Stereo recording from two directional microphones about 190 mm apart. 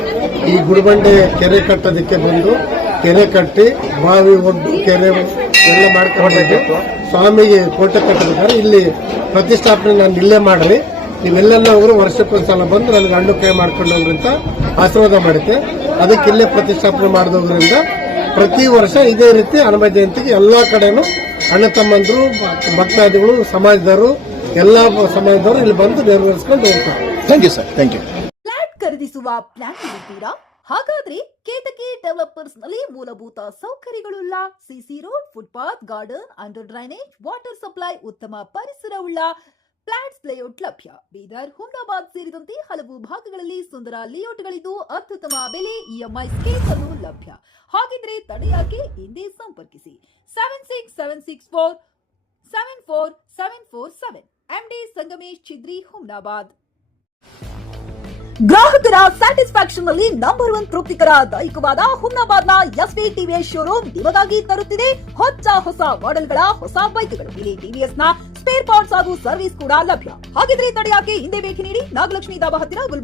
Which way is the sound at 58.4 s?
15° left (ahead or behind).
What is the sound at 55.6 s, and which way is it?
Speech, 25° left (ahead or behind).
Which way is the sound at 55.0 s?
25° left (ahead or behind).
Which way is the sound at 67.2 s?
Centre (ahead or behind).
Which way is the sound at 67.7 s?
20° left (ahead or behind).